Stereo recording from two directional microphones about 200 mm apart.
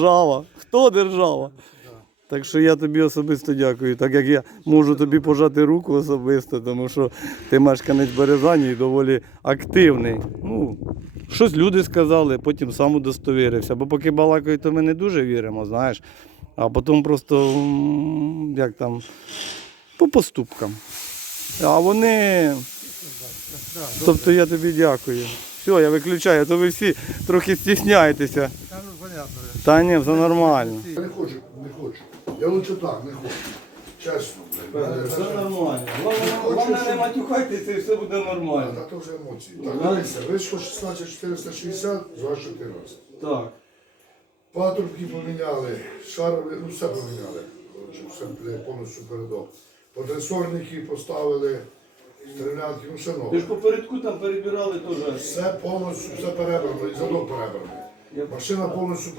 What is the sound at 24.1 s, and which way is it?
Speech, 25° right (ahead or behind).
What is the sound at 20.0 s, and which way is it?
Speech, 45° right (ahead or behind).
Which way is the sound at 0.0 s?
20° right (ahead or behind).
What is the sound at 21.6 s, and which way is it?
Speech, 30° right (ahead or behind).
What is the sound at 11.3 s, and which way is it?
Speech, 30° right (ahead or behind).